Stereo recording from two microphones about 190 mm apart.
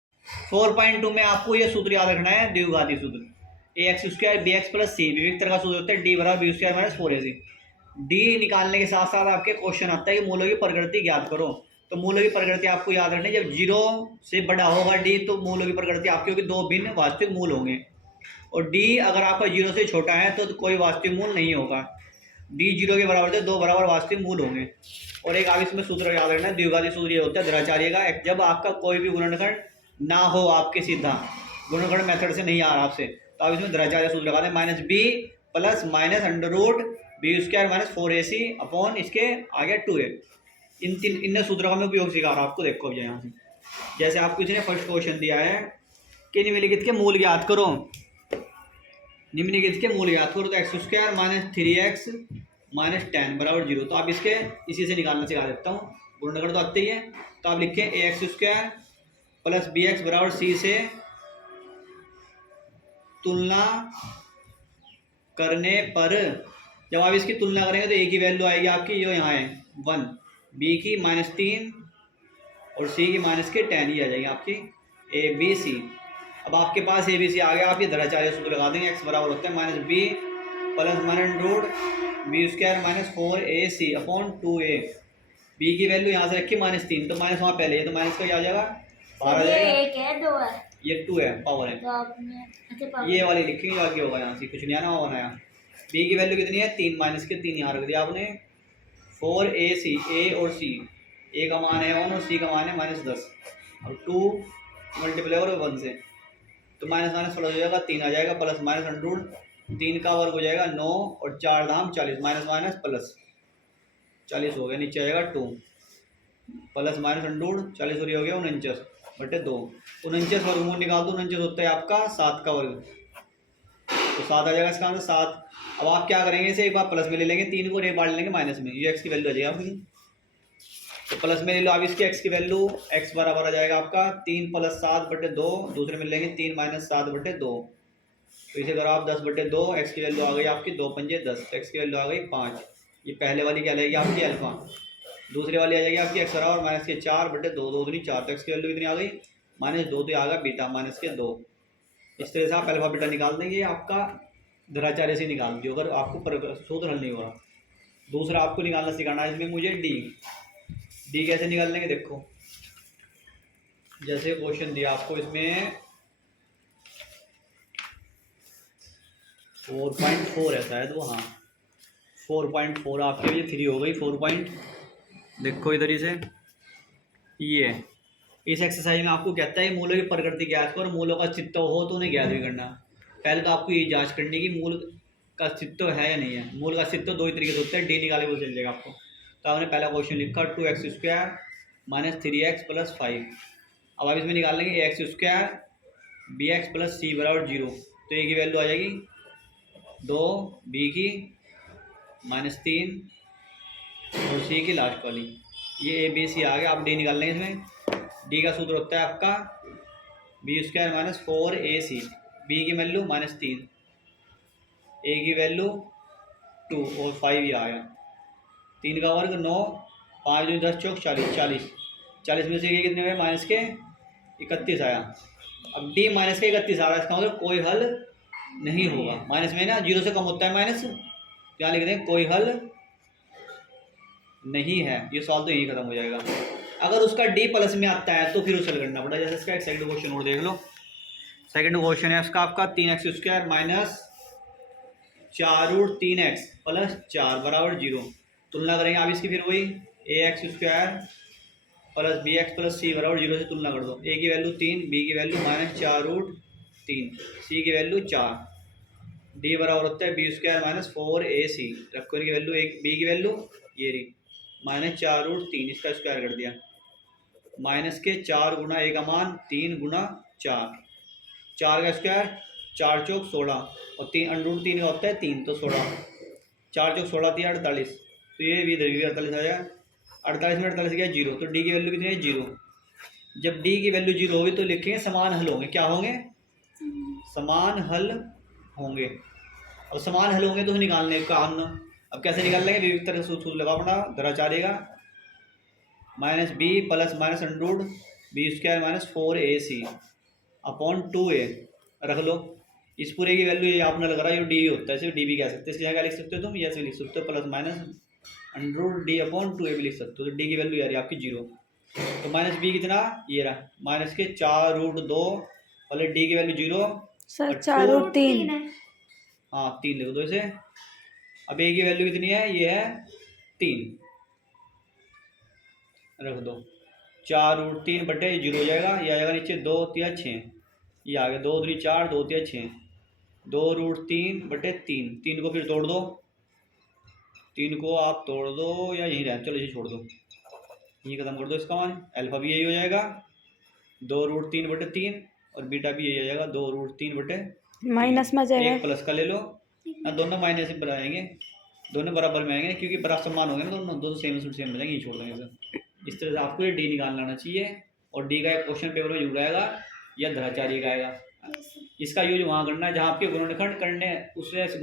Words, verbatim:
Four point two में आपको ये सूत्र याद रखना है, द्विघाती सूत्र, ए x square B x plus सी, विविक्तर का सूत्र होता है डी बराबर बी स्क्वायर माइनस फोर ए सी। डी निकालने के साथ साथ आपके क्वेश्चन आता है कि मूलों की प्रकृति ज्ञात करो। तो मूलों की प्रकृति आपको याद रखनी है, जब जीरो से बड़ा होगा डी तो मूलों की प्रकृति आपकी होगी दो भिन्न वास्तविक मूल होंगे, और डी अगर आपका जीरो से छोटा है तो कोई वास्तविक मूल नहीं होगा। डी जीरो के बराबर से दो बराबर वास्तविक मूल होंगे। और एक आप इसमें सूत्र याद रखना है, द्विघाती सूत्र ये होता है द्विराचार्य का, जब आपका कोई भी गुणनखंड ना हो आपके सीधा गुणनखंड मेथड से नहीं आ रहा आपसे, तो आप इसमें द्विराचार्य सूत्र लगा दें, minus B plus minus under root B square minus four ए सी अपॉन इसके आगे टू ए। इन तीन इन सूत्रों का मैं उपयोग सिखा रहा हूँ आपको। देखो भैया यहाँ से, जैसे आपको इसने फर्स्ट क्वेश्चन दिया है कि निम्नलिखित के मूल ज्ञात करो, निम्नलिखित के मूल ज्ञात करो, तो x square minus three x minus ten बराबर जीरो। तो आप इसके इसी से निकालना सिखा देता हूँ, गुणनखंड तो आते ही है। तो आप लिखें ए x square plus B x बराबर सी से तुलना करने पर, जब आप इसकी तुलना करेंगे तो ए की वैल्यू आएगी आपकी जो यहाँ है वन, बी की माइनस तीन और सी की माइनस के टेन ही आ जाएगी आपकी ए बी सी। अब आपके पास ए बी सी आ गया, आप ये द्विराचार्य सूत्र लगा देंगे, एक्स बराबर होता है minus B plus minus root B square minus four ए सी अपॉन टू ए। बी की वैल्यू यहाँ से रखी माइनस तीन, तो माइनस वहाँ पहले है तो माइनस का क्या आ जाएगा बारह आ जाएगा, ये टू है पावर है, ये वाली लिखेंगे जो आगे होगा यहाँ से कुछ नहीं आना होना है। बी की वैल्यू कितनी है तीन, माइनस के तीन यहाँ रख दिया आपने, फोर ए सी, ए और सी, ए का मान है वन और सी का मान है माइनस दस, और टू मल्टीप्लाई और वन से तो माइनस माइनस प्लस हो जाएगा, तीन आ जाएगा, प्लस माइनस अंडर तीन का वर्ग हो जाएगा नौ और चार धाम चालीस, माइनस माइनस प्लस चालीस हो गया, नीचे आ जाएगा टू प्लस माइनस अंडर चालीस और ये हो गया उनचास बटे दो, उनचास वर्गमूल निकाल दो, उनचास होता है आपका सात का वर्ग, तो सात आ जाएगा इसका आंसर सात। अब आप क्या करेंगे, इसे एक बार प्लस में ले लेंगे, तीन को एक बार ले लेंगे माइनस में, ये एक्स की वैल्यू आ जाएगी आपकी, तो प्लस में ले लो। अब इसकी एक्स की वैल्यू एक्स बराबर आ जाएगा आपका तीन प्लस सात बटे दो, दूसरे में लेंगे तीन माइनस सात बटे दो, तो इसे करो आप दस बटे दो, एक्स की वैल्यू आ गई आपकी दो पंजे दस, एक्स की वैल्यू आ गई पाँच। ये पहले वाली क्या लगेगी आपकी अल्फा, दूसरे वाली आ जाएगी आपकी एक्स बराबर माइनस के चार बटे दो, दो दूनी चार, तो एक्स की वैल्यू कितनी आ गई माइनस दो, तो आ गया बीटा माइनस के दो। इस तरह से आप अल्फा बीटा निकाल देंगे, आपका द्विराचार्य से निकाल दियो अगर आपको सूत्र हल नहीं हो रहा। दूसरा आपको निकालना सिखाना है इसमें मुझे डी, डी कैसे निकाल लेंगे देखो, जैसे क्वेश्चन दिया आपको इसमें फोर पॉइंट फोर है शायद वो, हाँ फोर पॉइंट फोर आपके लिए थ्री हो गई, फोर पॉइंट देखो इधर ही से, ये इस एक्सरसाइज में आपको कहता है मूलों की प्रकृति ज्ञात करो, मूलों का अस्तित्व हो तो उन्हें ज्ञात भी करना। पहले तो आपको ये जांच करनी कि मूल का अस्तित्व है या नहीं है। मूल का अस्तित्व दो ही तरीके से होता है, डी निकाले वो चल जाएगा आपको। तो आपने पहला क्वेश्चन लिखा to x square minus three x plus five, अब आप इसमें निकाल लेंगे x square B x plus सी बराबर जीरो, तो ए की वैल्यू आ जाएगी दो, बी की माइनस तीन और सी की लास्ट वाली। ये ए बी सी आ गया। आप डी निकाल लेंगे इसमें। डी का सूत्र होता है आपका बी स्क्वायर माइनस फोर ए सी, बी की वैल्यू माइनस तीन, ए की वैल्यू टू और फाइव ही आ गया। तीन का वर्ग नौ, पाँच दो दस चौक चालीस, चालीस चालीस में से ये कितने हुए माइनस के इकतीस आया। अब डी माइनस के इकतीस आ रहा है, इसका मतलब कोई हल नहीं होगा। माइनस में ना जीरो से कम होता है माइनस, क्या लिख दें कोई हल नहीं है। ये सवाल तो यही खत्म हो जाएगा। अगर उसका डी प्लस में आता है तो फिर उसे हल करना पड़ा। जैसे इसका एक सेकंड क्वेश्चन और देख लो। सेकंड क्वेश्चन है इसका आपका तीन एक्स स्क्वायर माइनस चार रूट तीन एक्स प्लस चार बराबर जीरो। तुलना करेंगे आप इसकी, फिर वही ए x square plus B x plus सी बराबर जीरो से तुलना कर दो। ए की वैल्यू तीन, बी की वैल्यू माइनस चार रूट तीन, सी की वैल्यू चार, डी बराबर होता है बी स्क्वायर माइनस फोर ए सी। रखो इनकी वैल्यू, एक बी की वैल्यू ये रही माइनस चार रूट तीन, इसका स्क्वायर कर दिया, माइनस के चार गुना ए का मान तीन गुना चार, चार का स्क्वायर चार चौक सोलह और तीन अंडर रूट तीन का होता है तीन, तो सोलह, चार चौक सोलह थी अड़तालीस, तो ये भी इधर भी अड़तालीस आ जाएगा। अड़तालीस में अड़तालीस गया जीरो, तो डी की वैल्यू कितनी है जीरो। जब डी की वैल्यू जीरो होगी तो लिखेंगे समान हल होंगे। क्या होंगे? समान हल होंगे। और समान हल होंगे तो निकालने का आना। अब कैसे निकाल लेंगे? विविधता का सूत्र लगा पड़ा धराचार्य का, minus B plus minus under root B square minus four ए सी अपॉन टू ए रख लो। इस पूरे की वैल्यू ये आपने लग रहा है, ये डी होता है, सिर्फ डी भी कह सकते हैं। इसकी जगह लिख सकते हो तुम, ये ऐसे लिख सकते हो plus minus under root D upon two ए भी लिख सकते हो। तो डी की वैल्यू यार आपकी जीरो, तो माइनस बी कितना ये रहा माइनस के चार रूट दो और डी की वैल्यू जीरो सर चार रूट तीन, हाँ तीन लिख दो इसे। अब ए की वैल्यू कितनी है? ये है तीन, रख दो चार रूट तीन बटे जीरो हो जाएगा, ये आएगा नीचे दो तिया छः, ये आ गया दो दूनी चार दो तिया छः, दो रूट तीन बटे तीन, तीन को फिर तोड़ दो, तीन को आप तोड़ दो या यहीं रह, चलो इसे छोड़ दो, ये खत्म कर दो इसका मान। अल्फा भी यही हो जाएगा दो रूट तीन बटे तीन और बीटा भी यही हो जाएगा दो रूट तीन बटे माइनस में जाएगा, एक प्लस का ले लो ना, दोनों माइनस में बनाएंगे, दोनों बराबर में आएंगे क्योंकि बराबर समान होंगे ना दोनों, दोनों सेम सेम बन जाएंगे, ये छोड़ देंगे सर। इस तरह से आपको ये डी निकालना आना चाहिए और डी का एक क्वेश्चन पेपर में जरूर आएगा या धराचार्य का आएगा। इसका यूज वहाँ करना है जहाँ आपके गुणनखंड करने उससे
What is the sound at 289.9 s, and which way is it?
A man's voice, 60° right (ahead or behind).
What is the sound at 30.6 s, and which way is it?
A man's voice, 40° right (ahead or behind).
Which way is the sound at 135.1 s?
45° right (ahead or behind).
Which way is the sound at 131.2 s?
50° right (ahead or behind).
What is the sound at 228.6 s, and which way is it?
A man's voice, 60° right (ahead or behind).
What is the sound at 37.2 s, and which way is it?
A man's voice, 40° right (ahead or behind).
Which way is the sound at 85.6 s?
65° right (ahead or behind).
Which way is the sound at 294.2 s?
40° right (ahead or behind).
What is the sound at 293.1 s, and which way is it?
A man's voice, 50° right (ahead or behind).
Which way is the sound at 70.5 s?
60° right (ahead or behind).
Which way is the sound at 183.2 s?
50° right (ahead or behind).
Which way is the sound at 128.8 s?
45° right (ahead or behind).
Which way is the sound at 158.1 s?
40° right (ahead or behind).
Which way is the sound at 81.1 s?
40° right (ahead or behind).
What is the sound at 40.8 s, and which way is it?
A man's voice, 50° right (ahead or behind).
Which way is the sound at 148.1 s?
60° right (ahead or behind).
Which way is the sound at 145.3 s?
55° right (ahead or behind).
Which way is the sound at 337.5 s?
40° right (ahead or behind).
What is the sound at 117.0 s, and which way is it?
A man's voice, 45° right (ahead or behind).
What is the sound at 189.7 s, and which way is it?
Speech, 45° right (ahead or behind).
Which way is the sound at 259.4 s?
45° right (ahead or behind).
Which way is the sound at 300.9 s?
40° right (ahead or behind).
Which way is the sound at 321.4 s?
45° right (ahead or behind).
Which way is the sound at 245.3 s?
40° right (ahead or behind).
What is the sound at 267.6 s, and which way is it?
A man's voice, 45° right (ahead or behind).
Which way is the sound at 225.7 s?
40° right (ahead or behind).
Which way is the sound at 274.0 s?
45° right (ahead or behind).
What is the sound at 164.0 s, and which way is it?
Speech, 55° right (ahead or behind).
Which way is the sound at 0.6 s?
35° right (ahead or behind).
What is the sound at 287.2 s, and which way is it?
Speech, 55° right (ahead or behind).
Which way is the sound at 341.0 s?
40° right (ahead or behind).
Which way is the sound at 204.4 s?
55° right (ahead or behind).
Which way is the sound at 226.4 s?
60° right (ahead or behind).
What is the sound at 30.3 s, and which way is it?
A man's voice, 60° right (ahead or behind).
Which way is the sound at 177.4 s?
20° right (ahead or behind).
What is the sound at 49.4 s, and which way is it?
Speech, 40° right (ahead or behind).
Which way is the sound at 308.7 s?
40° right (ahead or behind).